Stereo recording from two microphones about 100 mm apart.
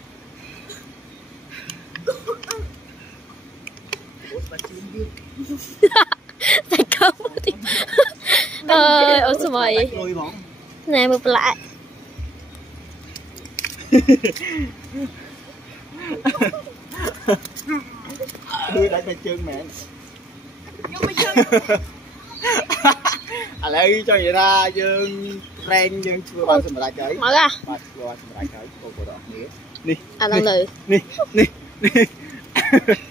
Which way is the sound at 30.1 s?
40° left (ahead or behind).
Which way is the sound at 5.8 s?
15° left (ahead or behind).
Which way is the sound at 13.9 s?
70° left (ahead or behind).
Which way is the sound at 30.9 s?
30° left (ahead or behind).